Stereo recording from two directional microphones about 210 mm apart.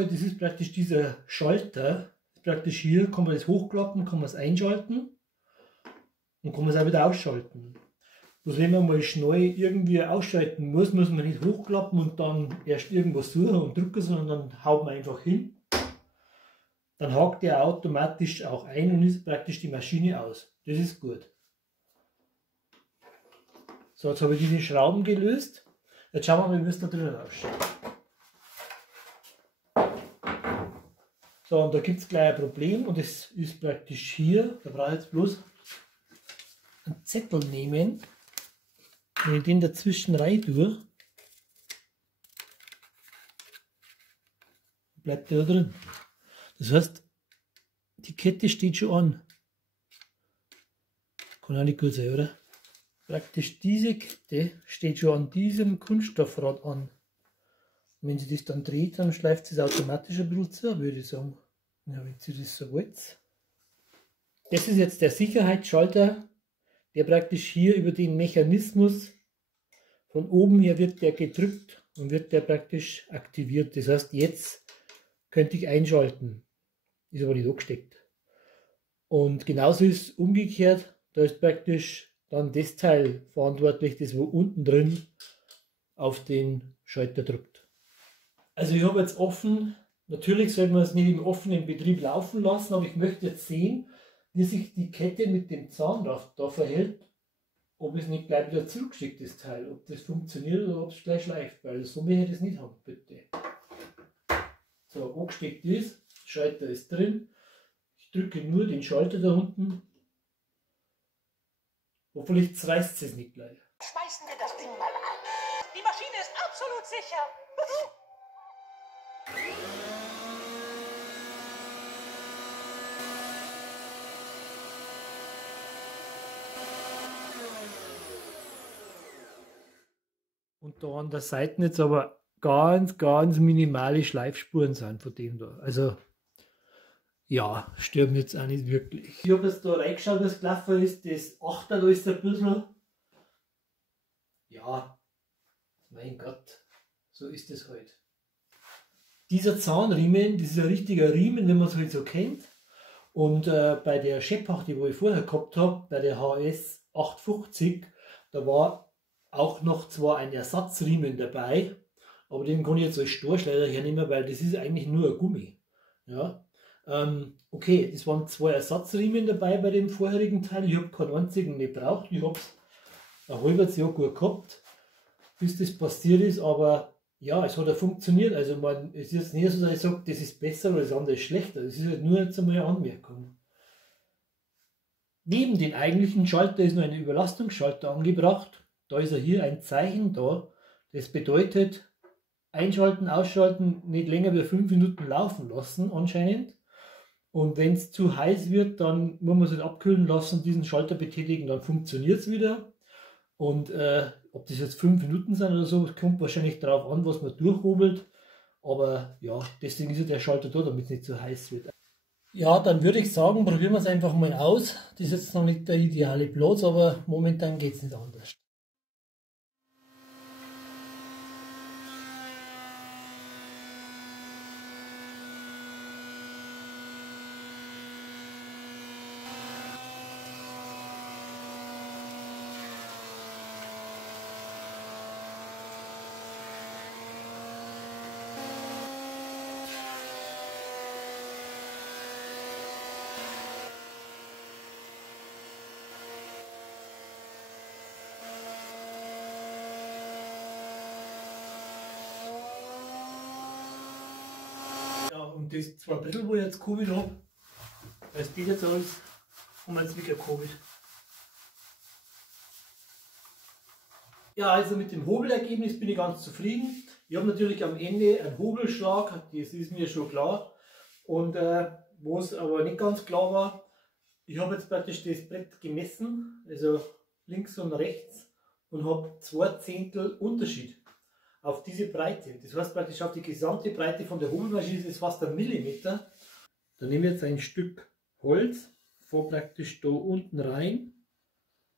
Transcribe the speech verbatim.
Das ist praktisch dieser Schalter. Praktisch hier kann man das hochklappen, kann man es einschalten und kann man es auch wieder ausschalten. Also wenn man mal schnell irgendwie ausschalten muss, muss man nicht hochklappen und dann erst irgendwas suchen und drücken, sondern dann haut man einfach hin. Dann hakt der automatisch auch ein und ist praktisch die Maschine aus. Das ist gut. So, jetzt habe ich diese Schrauben gelöst. Jetzt schauen wir mal, wie es da drinnen ausschaut. So, und da gibt es gleich ein Problem und das ist praktisch hier. Da brauche ich jetzt bloß einen Zettel nehmen. Wenn ich den dazwischen rein tue, bleibt der da drin. Das heißt, die Kette steht schon an. Kann auch nicht gut sein, oder? Praktisch diese Kette steht schon an diesem Kunststoffrad an. Und wenn sie das dann dreht, dann schleift sie es automatisch ein bisschen zu, würde ich sagen. Ja, wenn sie das so wollt. Das ist jetzt der Sicherheitsschalter, der praktisch hier über den Mechanismus von oben her wird der gedrückt und wird der praktisch aktiviert. Das heißt, jetzt könnte ich einschalten. Ist aber nicht angesteckt. Und genauso ist umgekehrt, da ist praktisch dann das Teil verantwortlich, das wo unten drin auf den Schalter drückt. Also ich habe jetzt offen, natürlich sollte man es nicht im offenen Betrieb laufen lassen, aber ich möchte jetzt sehen, wie sich die Kette mit dem Zahnrad da verhält, ob es nicht gleich wieder zurückschickt, das Teil, ob das funktioniert oder ob es gleich schleift, weil so will ich das nicht haben, bitte. So, angesteckt ist, Schalter ist drin, ich drücke nur den Schalter da unten, hoffentlich reißt es nicht gleich. Schmeißen wir das Ding mal an. Die Maschine ist absolut sicher. Und da an der Seite jetzt aber ganz, ganz minimale Schleifspuren sind von dem da. Also, ja, stören jetzt auch nicht wirklich. Ich habe jetzt da reingeschaut, was gelaufen ist. Das Achter da ist ein bisschen. Ja, mein Gott, so ist es halt. Dieser Zahnriemen, das ist ein richtiger Riemen, wenn man es halt so kennt. Und äh, bei der Schepach, die wo ich vorher gehabt habe, bei der H S achthundertfünfzig, da war auch noch zwar ein Ersatzriemen dabei, aber den kann ich jetzt als Storschleider hernehmen, weil das ist eigentlich nur ein Gummi. Ja, ähm, okay, es waren zwei Ersatzriemen dabei bei dem vorherigen Teil. Ich habe keinen einzigen nicht gebraucht. Ich habe es ein halbes Jahr gut gehabt, bis das passiert ist, aber ja, es hat ja funktioniert. Also man, es ist jetzt nicht so, dass ich sage, das ist besser oder das andere ist schlechter. Das ist halt nur jetzt einmal eine Anmerkung. Neben den eigentlichen Schalter ist noch ein Überlastungsschalter angebracht. Da ist ja hier ein Zeichen da, das bedeutet einschalten, ausschalten, nicht länger wie fünf Minuten laufen lassen anscheinend. Und wenn es zu heiß wird, dann muss man es halt abkühlen lassen, diesen Schalter betätigen, dann funktioniert es wieder. Und äh, ob das jetzt fünf Minuten sind oder so, kommt wahrscheinlich darauf an, was man durchhobelt. Aber ja, deswegen ist ja der Schalter da, damit es nicht zu heiß wird. Ja, dann würde ich sagen, probieren wir es einfach mal aus. Das ist jetzt noch nicht der ideale Platz, aber momentan geht es nicht anders. Und das zwei Drittel, wo ich jetzt Covid habe, das steht jetzt alles, haben wir jetzt wieder Covid. Ja, also mit dem Hobelergebnis bin ich ganz zufrieden. Ich habe natürlich am Ende einen Hobelschlag, das ist mir schon klar. Und äh, was aber nicht ganz klar war, ich habe jetzt praktisch das Brett gemessen, also links und rechts, und habe zwei Zehntel Unterschied auf diese Breite. Das heißt praktisch auf die gesamte Breite von der Hobelmaschine ist es fast ein Millimeter. Dann nehme ich jetzt ein Stück Holz, fahre praktisch da unten rein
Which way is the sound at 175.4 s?
30° right (ahead or behind).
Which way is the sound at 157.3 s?
25° right (ahead or behind).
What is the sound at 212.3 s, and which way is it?
Speech, 20° left (ahead or behind).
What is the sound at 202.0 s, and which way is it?
Speech, 30° right (ahead or behind).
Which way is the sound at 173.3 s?
30° right (ahead or behind).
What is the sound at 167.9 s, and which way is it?
Speech, 25° right (ahead or behind).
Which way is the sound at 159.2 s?
30° right (ahead or behind).